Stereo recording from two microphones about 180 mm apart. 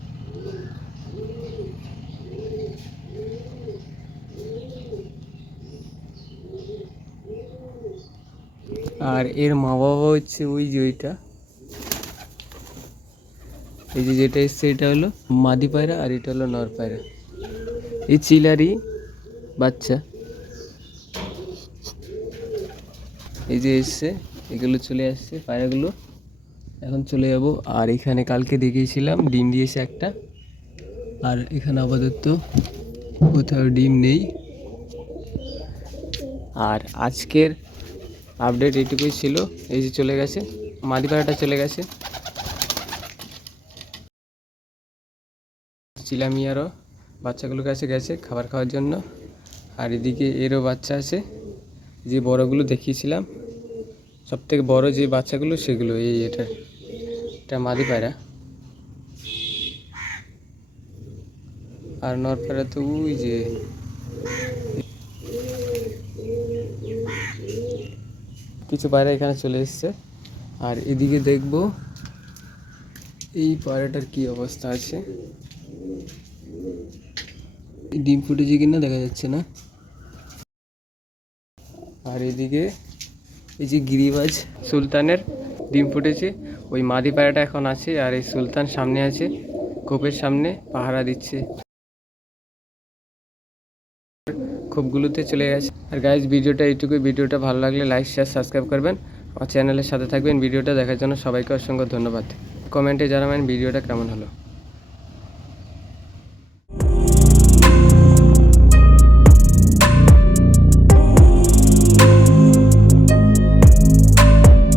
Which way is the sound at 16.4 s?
20° left (ahead or behind).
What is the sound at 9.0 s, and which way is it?
Speech, centre (ahead or behind).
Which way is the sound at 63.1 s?
5° right (ahead or behind).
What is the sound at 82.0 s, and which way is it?
Speech, 25° left (ahead or behind).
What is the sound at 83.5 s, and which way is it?
Speech, 15° left (ahead or behind).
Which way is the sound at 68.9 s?
15° left (ahead or behind).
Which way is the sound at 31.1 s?
40° left (ahead or behind).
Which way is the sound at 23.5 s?
Centre (ahead or behind).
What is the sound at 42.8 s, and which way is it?
Pigeon, 5° left (ahead or behind).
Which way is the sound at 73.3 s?
25° left (ahead or behind).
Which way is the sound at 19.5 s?
25° left (ahead or behind).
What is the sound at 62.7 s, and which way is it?
Speech, 20° left (ahead or behind).